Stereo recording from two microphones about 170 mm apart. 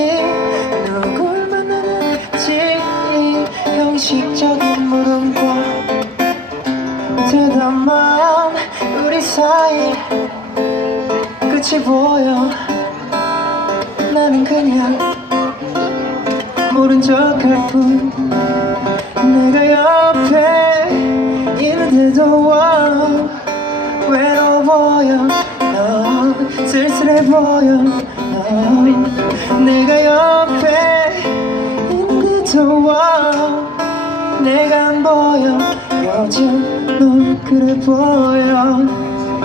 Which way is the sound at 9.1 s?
30° right (ahead or behind).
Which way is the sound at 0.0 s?
25° right (ahead or behind).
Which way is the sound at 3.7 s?
25° right (ahead or behind).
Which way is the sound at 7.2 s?
30° right (ahead or behind).